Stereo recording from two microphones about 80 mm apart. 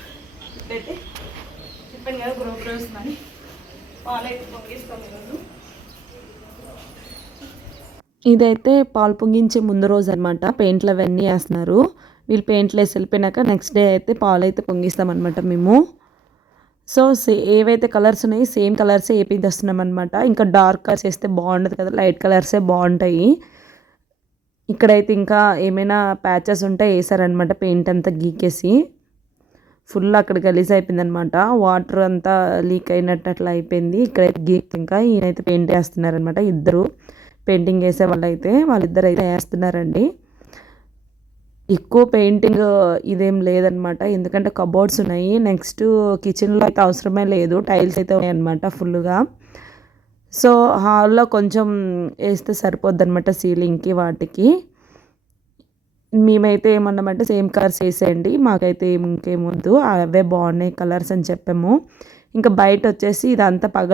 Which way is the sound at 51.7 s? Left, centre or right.
Right.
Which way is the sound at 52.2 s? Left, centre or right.
Right.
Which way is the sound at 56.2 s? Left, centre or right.
Right.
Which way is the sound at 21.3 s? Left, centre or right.
Right.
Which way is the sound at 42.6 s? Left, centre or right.
Right.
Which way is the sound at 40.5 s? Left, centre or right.
Right.